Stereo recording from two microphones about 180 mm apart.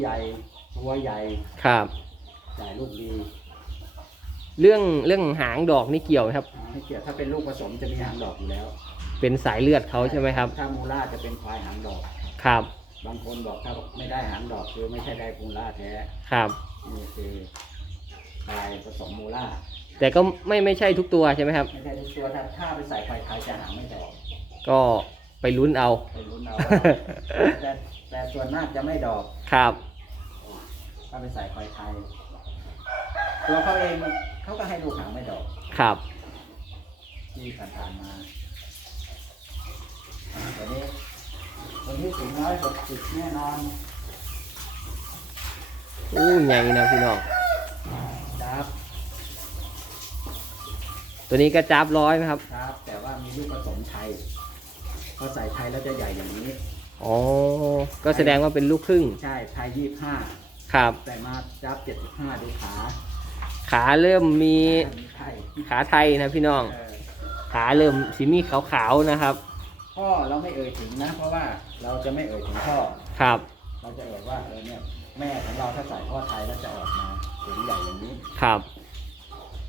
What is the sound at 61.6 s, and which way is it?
Speech, 60° left (ahead or behind).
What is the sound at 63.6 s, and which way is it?
Speech, centre (ahead or behind).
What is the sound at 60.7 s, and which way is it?
Speech, centre (ahead or behind).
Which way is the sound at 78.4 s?
10° right (ahead or behind).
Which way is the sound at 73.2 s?
Centre (ahead or behind).